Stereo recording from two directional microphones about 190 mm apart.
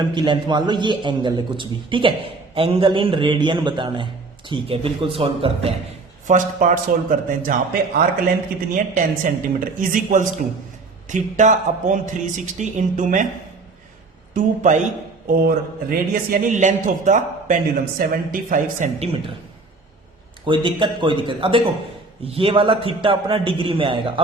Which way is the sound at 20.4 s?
25° right (ahead or behind).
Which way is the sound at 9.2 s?
45° right (ahead or behind).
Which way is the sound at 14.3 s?
40° right (ahead or behind).